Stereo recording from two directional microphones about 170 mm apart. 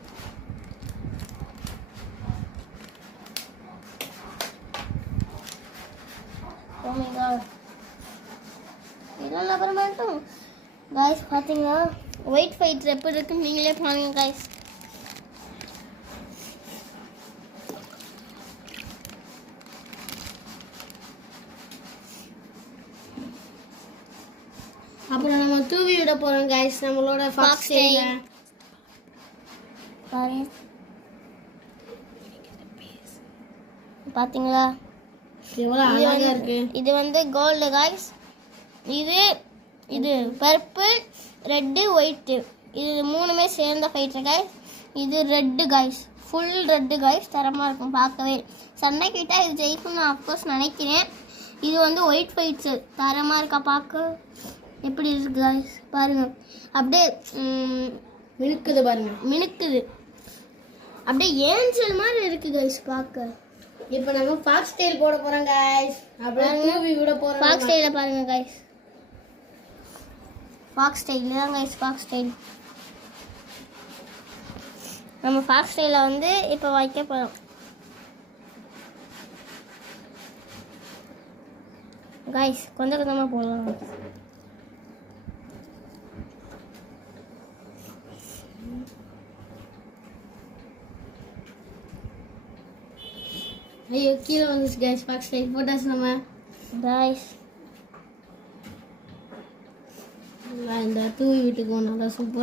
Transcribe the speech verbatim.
Oh my god. Ilan na ba naman ito? Guys, patingin. Wait for it. Repo rin kung ningilip namin guys. அப்புறம் நம்ம தூவி விட போறோம் guys நம்மளோட Fox டெயில பாருங்க பாத்தீங்களா எவ்வளவு அழகா இருக்கு இது வந்து கோல்ட் गाइस இது இது பர்பிள் ரெட் ஒயிட் இது மூணுமே சேர்ந்த ஃபைட்டர் गाइस இது red guys full red guys தரமா இருக்கும் பார்க்கவே சண்டை கிட்ட இது ஜெயிக்கும் நான் ஆஃப் கோர்ஸ் நினைக்கிறேன் இது வந்து ஒயிட் ஃபைட்ஸ் தரமா இருக்கா பார்க்க எப்படி இருக்கு गाइस பாருங்க அப்படியே மினுக்குது பாருங்க மினுக்குது அப்படியே ஏஞ்சல் மாதிரி இருக்கு गाइस பார்க்க இப்போ நம்ம ஃபாக்ஸ் டெயில் போட போறோம் गाइस அப்படியே தூவி விட போறோம் ஃபாக்ஸ் டெயில பாருங்க गाइस ஃபாக்ஸ் டெயில் தான் गाइस ஃபாக்ஸ் டெயில் நம்ம ஃபாக்ஸ் டெயில வந்து இப்போ வைக்க போறோம் गाइस கொஞ்சம் கொஞ்சமா போடலாம் ஐயோ கீழே வந்துச்சு गाइस ஃபாக்ஸ் டெயில் போட்டாச்சு நம்ம गाइस நான் இந்த தூவி விட்டுக்கோ நல்லா சூப்பர்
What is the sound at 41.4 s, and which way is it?
A child's voice, 35° right (ahead or behind).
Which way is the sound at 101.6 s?
45° left (ahead or behind).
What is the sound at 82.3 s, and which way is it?
A child's voice, 45° right (ahead or behind).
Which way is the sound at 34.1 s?
30° right (ahead or behind).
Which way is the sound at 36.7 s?
50° right (ahead or behind).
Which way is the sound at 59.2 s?
25° right (ahead or behind).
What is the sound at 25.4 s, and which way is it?
Speech, 35° left (ahead or behind).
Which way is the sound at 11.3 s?
35° right (ahead or behind).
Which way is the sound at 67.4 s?
25° right (ahead or behind).